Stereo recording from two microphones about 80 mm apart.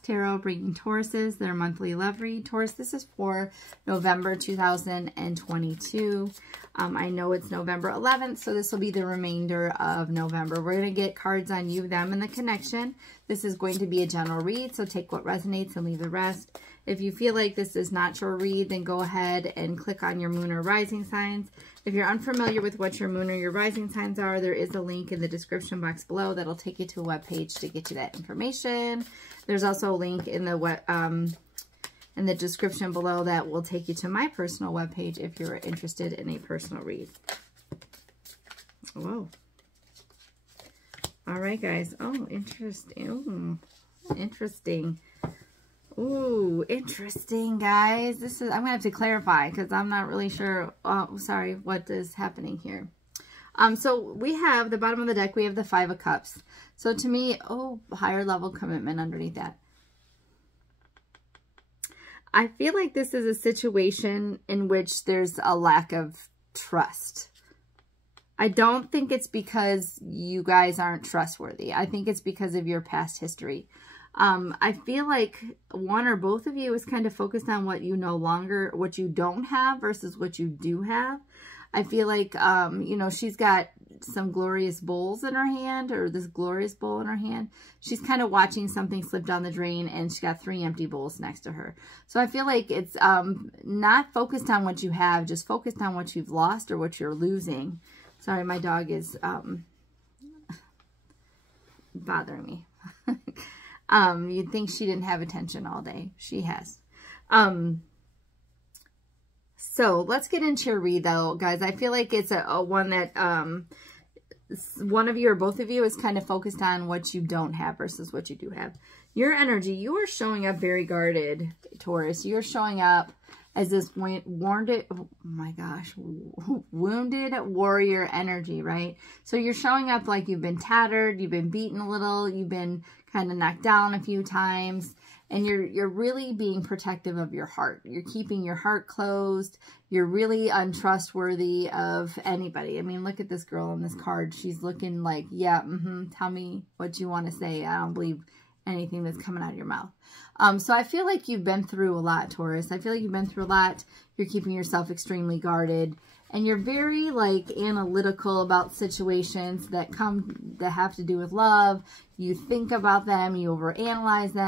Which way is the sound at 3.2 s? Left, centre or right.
Right.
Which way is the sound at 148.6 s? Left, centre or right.
Right.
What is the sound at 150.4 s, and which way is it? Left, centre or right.
Speech, right.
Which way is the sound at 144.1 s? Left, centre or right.
Right.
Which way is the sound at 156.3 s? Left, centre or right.
Right.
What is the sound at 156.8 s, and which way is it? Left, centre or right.
Speech, right.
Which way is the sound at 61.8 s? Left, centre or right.
Right.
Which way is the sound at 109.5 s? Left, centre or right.
Right.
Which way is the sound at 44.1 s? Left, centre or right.
Right.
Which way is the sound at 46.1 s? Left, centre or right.
Right.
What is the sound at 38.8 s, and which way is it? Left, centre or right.
Speech, right.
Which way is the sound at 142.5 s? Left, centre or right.
Right.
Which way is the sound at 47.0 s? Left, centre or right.
Right.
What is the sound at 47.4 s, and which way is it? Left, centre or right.
Speech, right.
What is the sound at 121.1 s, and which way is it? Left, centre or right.
Speech, right.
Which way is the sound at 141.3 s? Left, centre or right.
Right.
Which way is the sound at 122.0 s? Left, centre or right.
Right.